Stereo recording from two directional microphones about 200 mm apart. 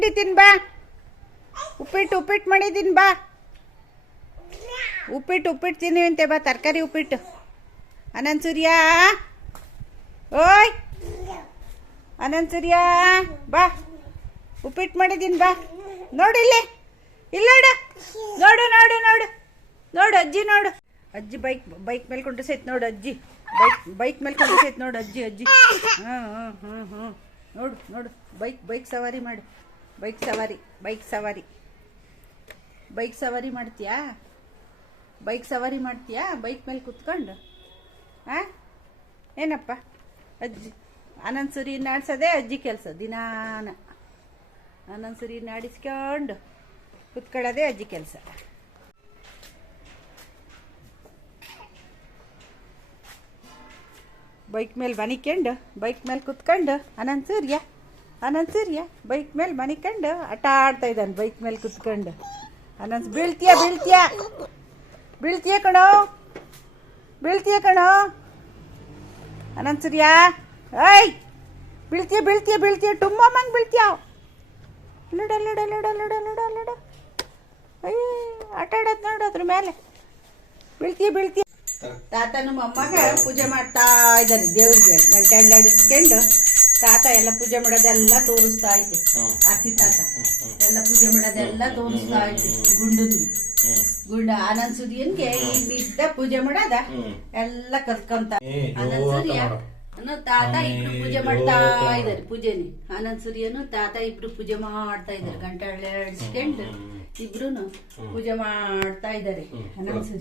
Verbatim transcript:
ತಿನ್ ಬಾ ಉಪ್ಪಿಟ್ಟು ಉಪ್ಪಿಟ್ಟು ಮಾಡಿದ್ದೀನಿ ಬಾ ಉಪ್ಪಿಟ್ಟು ಉಪ್ಪಿಟ್ಟು ತಿನ್ನುವಂತೆ ಬಾ ತರಕಾರಿ ಉಪ್ಪಿಟ್ಟು ಅನಂತ ಸೂರ್ಯ ಓಯ್ ಅನಂತ ಸೂರ್ಯ ಬಾ ಉಪ್ಪಿಟ್ಟು ಮಾಡಿದ್ದೀನಿ ಬಾ ನೋಡು ಇಲ್ಲಿ ಇಲ್ಲೋಡು ನೋಡು ನೋಡು ನೋಡು ನೋಡು ಅಜ್ಜಿ ನೋಡು ಅಜ್ಜಿ ಬೈಕ್ ಬೈಕ್ ಮೇಲೆ ಕೊಂಡು ಸೈತ್ ನೋಡು ಅಜ್ಜಿ ಬೈಕ್ ಬೈಕ್ ಮೇಲೆ ಕೊಂಡು ಸೈತ್ ನೋಡು ಅಜ್ಜಿ ಅಜ್ಜಿ ಹಾಂ ಹಾಂ ಹಾಂ ಹಾಂ ನೋಡು ನೋಡು ಬೈಕ್ ಬೈಕ್ ಸವಾರಿ ಮಾಡು ಬೈಕ್ ಸವಾರಿ ಬೈಕ್ ಸವಾರಿ ಬೈಕ್ ಸವಾರಿ ಮಾಡ್ತೀಯಾ ಬೈಕ್ ಸವಾರಿ ಮಾಡ್ತೀಯಾ ಬೈಕ್ ಮೇಲೆ ಕುತ್ಕೊಂಡು ಹಾಂ ಏನಪ್ಪ ಅಜ್ಜಿ ಆನಂದ್ ಸೂರಿ ನಾಡ್ಸೋದೇ ಅಜ್ಜಿ ಕೆಲಸ ದಿನಾನ ಆನಂದ್ ಸೂರಿ ನಾಡಿಸ್ಕೊಂಡು ಕುತ್ಕೊಳ್ಳೋದೇ ಅಜ್ಜಿ ಕೆಲಸ ಬೈಕ್ ಮೇಲೆ ಮನಿಕೊಂಡು ಬೈಕ್ ಮೇಲೆ ಕುತ್ಕೊಂಡು ಅನಂತ ಸೂರ್ಯ ಅನಂತ ಸೂರ್ಯ ಬೈಕ್ ಮೇಲೆ ಮನಿಕೊಂಡು ಆಟ ಆಡ್ತಾ ಇದ್ದಾನೆ ಬೈಕ್ ಮೇಲೆ ಕುತ್ಕೊಂಡು ಅನಂತ ಬೀಳ್ತೀಯ ಬೀಳ್ತೀಯ ಬೀಳ್ತೀಯ ಕಣೋ ಬೀಳ್ತೀಯ ಕಣೋ ಅನಂತ ಸೂರ್ಯ ಐ ಬೀಳ್ತೀಯ ಬೀಳ್ತೀಯ ಬೀಳ್ತೀಯ ಟುಮ್ಮಮ್ಮಂಗೆ ಬೀಳ್ತೀಯ ಲುಡ ಲುಡ ಲುಡ ಲುಡ ಲುಡ ಲುಡ ಅಯ್ಯ ಆಟ ಆಡೋದು ನೋಡು ಅದ್ರ ಮೇಲೆ ಬೀಳ್ತೀಯ ಬೀಳ್ತೀಯ ತಾತನ ಮೊಮ್ಮಗ ಪೂಜೆ ಮಾಡ್ತಾ ಇದ್ದಾರೆ ದೇವ್ರಿಗೆ ಗಂಟೆಲ್ಲಾಡಿಸ್ಕೊಂಡು ತಾತ ಎಲ್ಲ ಪೂಜೆ ಮಾಡೋದೆಲ್ಲ ತೋರಿಸ್ತಾ ಐತೆ ಆರ್ಸಿ ತಾತ ಎಲ್ಲ ಪೂಜೆ ಮಾಡೋದೆಲ್ಲ ತೋರಿಸ್ತಾ ಐತೆ ಗುಂಡನ್ಗೆ ಗುಂಡ ಆನಂದ್ ಸೂರ್ಯನ್ಗೆ ಇಲ್ಲಿದ್ದ ಪೂಜೆ ಮಾಡೋದ ಎಲ್ಲ ಕಲ್ತ್ಕೊಂತ ಆನಂದ್ ಸೂರ್ಯ ತಾತ ಇಬ್ರು ಪೂಜೆ ಮಾಡ್ತಾ ಇದಾರೆ ಪೂಜೆನಿ ಆನಂದ್ ಸೂರ್ಯನು ತಾತ ಇಬ್ರು ಪೂಜೆ ಮಾಡ್ತಾ ಇದಾರೆ ಗಂಟೆಲ್ಲಾಡಿಸ್ಕೊಂಡು ಇಬ್ರು ಪೂಜೆ ಮಾಡ್ತಾ ಇದಾರೆ ಆನಂದ್ ಸೂರ್ಯ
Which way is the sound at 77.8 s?
15° right (ahead or behind).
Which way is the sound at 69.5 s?
10° right (ahead or behind).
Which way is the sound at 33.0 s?
20° right (ahead or behind).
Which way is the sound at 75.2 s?
Centre (ahead or behind).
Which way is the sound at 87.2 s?
Centre (ahead or behind).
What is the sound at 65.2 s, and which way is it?
A woman's voice, 10° right (ahead or behind).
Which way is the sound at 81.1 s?
10° right (ahead or behind).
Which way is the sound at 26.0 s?
Centre (ahead or behind).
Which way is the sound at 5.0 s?
Centre (ahead or behind).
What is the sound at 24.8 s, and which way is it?
A woman's voice, centre (ahead or behind).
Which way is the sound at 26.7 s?
20° right (ahead or behind).